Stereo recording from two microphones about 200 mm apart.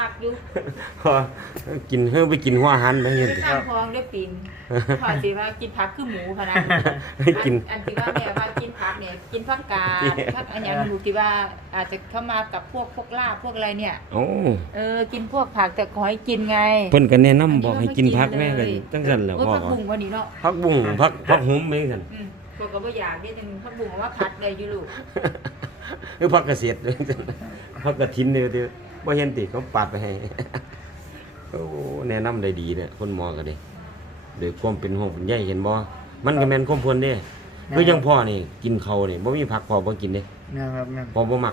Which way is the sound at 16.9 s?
50° right (ahead or behind).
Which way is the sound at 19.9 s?
55° right (ahead or behind).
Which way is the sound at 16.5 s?
30° right (ahead or behind).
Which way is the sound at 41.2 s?
25° right (ahead or behind).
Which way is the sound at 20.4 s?
20° right (ahead or behind).